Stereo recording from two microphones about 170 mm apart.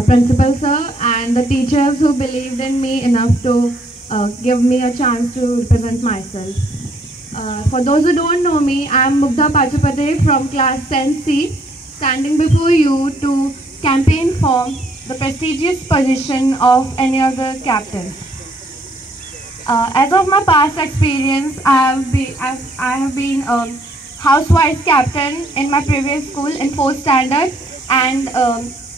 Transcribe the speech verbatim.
Principal sir and the teachers who believed in me enough to uh, give me a chance to represent myself. Uh, for those who don't know me, I am Mugdha Pachapade from class ten C, standing before you to campaign for the prestigious position of any other captain. Uh, as of my past experience, I have been, I've, I have been a housewife captain in my previous school in fourth standard, and um,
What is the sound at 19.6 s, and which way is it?
Speech, 25° left (ahead or behind).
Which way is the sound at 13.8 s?
40° left (ahead or behind).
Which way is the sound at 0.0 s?
35° left (ahead or behind).